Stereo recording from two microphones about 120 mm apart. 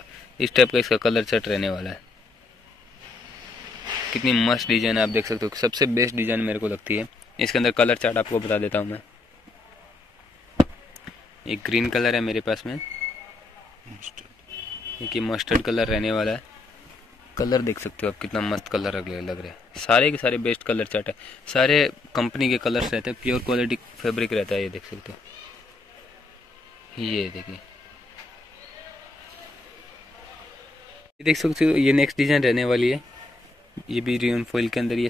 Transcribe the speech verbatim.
इस टाइप का इसका कलर सेट रहने वाला है। कितनी मस्त डिजाइन है आप देख सकते हो, सबसे बेस्ट डिजाइन मेरे को लगती है। इसके अंदर कलर चार्ट आपको बता देता हूँ मैं। एक ग्रीन कलर है मेरे पास में, एक ये मस्टर्ड कलर रहने वाला है। कलर देख सकते हो आप कितना मस्त कलर लग रहे हैं। सारे के सारे बेस्ट कलर चार्ट है, सारे कंपनी के कलर्स रहते हैं, प्योर क्वालिटी फैब्रिक रहता है। ये देख सकते हो, ये देखिए देख सकते हो। ये नेक्स्ट डिजाइन रहने वाली है, ये भी रियन फॉइल के अंदर ये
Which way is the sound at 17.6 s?
25° left (ahead or behind).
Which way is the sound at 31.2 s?
Centre (ahead or behind).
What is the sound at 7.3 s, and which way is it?
Speech, centre (ahead or behind).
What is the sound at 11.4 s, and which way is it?
Speech, centre (ahead or behind).